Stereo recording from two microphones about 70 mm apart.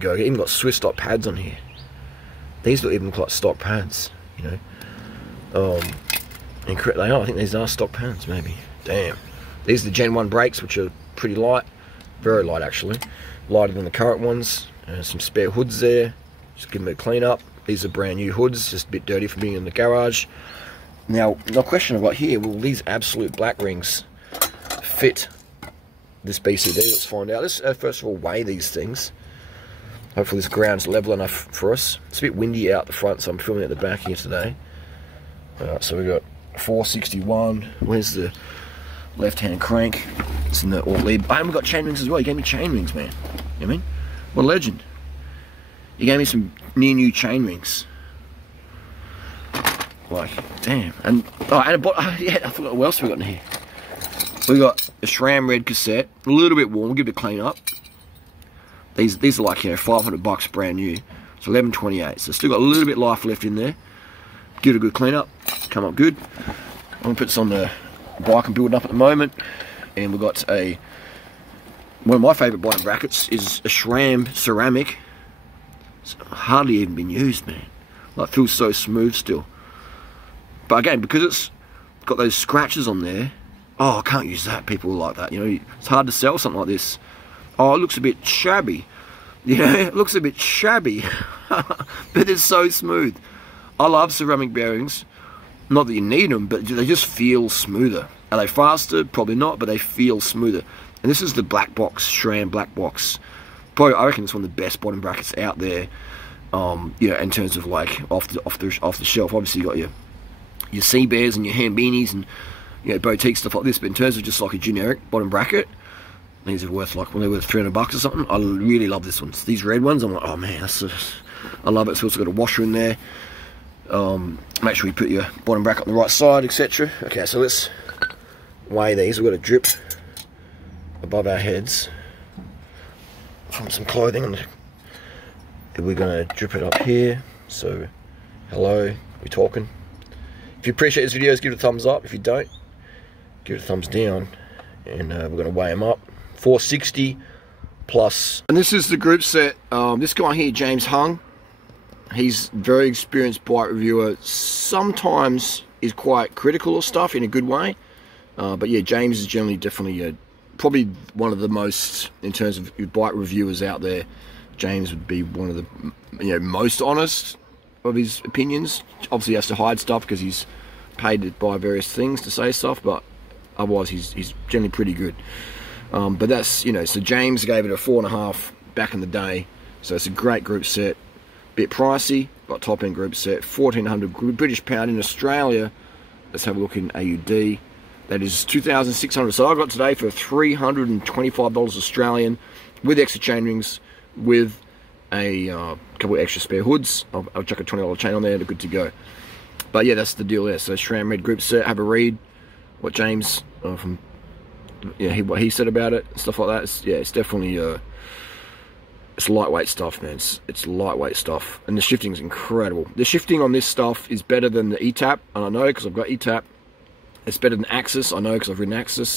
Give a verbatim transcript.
Go, even got Swiss stock pads on here. These look even like stock pads, you know. Um, incorrect they are. I think these are stock pads, maybe. Damn. These are the Gen one brakes, which are pretty light, very light actually, lighter than the current ones. Uh, some spare hoods there. Just give them a clean up. These are brand new hoods, just a bit dirty for being in the garage. Now, the question I've got here: will these absolute black rings fit this B C D? Let's find out. Let's uh, first of all weigh these things. Hopefully this ground's level enough for us. It's a bit windy out the front, so I'm filming at the back here today. Alright, so we've got four sixty-one. Where's the left-hand crank? It's in the all lead. I haven't got chain rings as well. You gave me chain rings, man. You know what I mean? What a legend. You gave me some near new chain rings. Like, damn. And, oh, and oh, yeah, I forgot what else we got in here. We got a SRAM red cassette. A little bit warm. We'll give it a clean up. These these are like, you know, five hundred bucks brand new. It's eleven twenty-eight. So still got a little bit of life left in there. Give it a good clean up. Come up good. I'm going to put this on the bike I'm building up at the moment. And we've got a... One of my favourite bike brackets is a SRAM ceramic. It's hardly even been used, man. Like, it feels so smooth still. But again, because it's got those scratches on there, oh, I can't use that. People like that, you know. It's hard to sell something like this. Oh, it looks a bit shabby. You know, it looks a bit shabby. But it's so smooth. I love ceramic bearings. Not that you need them, but they just feel smoother. Are they faster? Probably not, but they feel smoother. And this is the black box, SRAM black box. Probably, I reckon it's one of the best bottom brackets out there. Um, you know, in terms of like off the off the off the shelf. Obviously, you got your your Sea Bears and your Hambinis and, you know, boutique stuff like this. But in terms of just like a generic bottom bracket, these are worth like, well, they're worth three hundred bucks or something. I really love this one. These red ones, I'm like, oh man, that's just, I love it. It's also got a washer in there. Um, make sure you put your bottom bracket on the right side, et cetera. Okay, so let's weigh these. We've got a drip above our heads from some clothing, and we're going to drip it up here. So, hello, we're talking. If you appreciate this video, give it a thumbs up. If you don't, give it a thumbs down. And uh, we're going to weigh them up. four sixty plus. And this is the group set. Um, this guy here, James Hung, he's a very experienced bike reviewer. Sometimes is quite critical of stuff in a good way. Uh, but yeah, James is generally definitely uh, probably one of the most, in terms of bike reviewers out there, James would be one of the, you know, most honest of his opinions. Obviously he has to hide stuff because he's paid by various things to say stuff, but otherwise he's, he's generally pretty good. Um, but that's, you know, so James gave it a four and a half back in the day. So it's a great group set. Bit pricey, but top end group set. fourteen hundred British pound in Australia. Let's have a look in A U D. That is two thousand six hundred. So I got today for three hundred twenty-five dollars Australian, with extra chain rings, with a uh, couple of extra spare hoods. I'll, I'll chuck a twenty dollar chain on there, they're good to go. But yeah, that's the deal there. So SRAM red group set. Have a read what James uh, from yeah he what he said about it, stuff like that. It's, yeah, it's definitely uh, it's lightweight stuff, man. It's, it's lightweight stuff, and the shifting is incredible. The shifting on this stuff is better than the E TAP, and I know because I've got E TAP. It's better than Axis, I know because I've ridden Axis.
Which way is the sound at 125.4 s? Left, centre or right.
Left.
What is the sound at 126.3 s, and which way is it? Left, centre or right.
Speech, left.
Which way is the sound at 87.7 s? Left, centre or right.
Left.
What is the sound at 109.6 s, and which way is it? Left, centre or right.
Speech, left.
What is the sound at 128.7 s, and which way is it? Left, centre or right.
Speech, left.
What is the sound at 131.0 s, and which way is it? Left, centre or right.
Speech, left.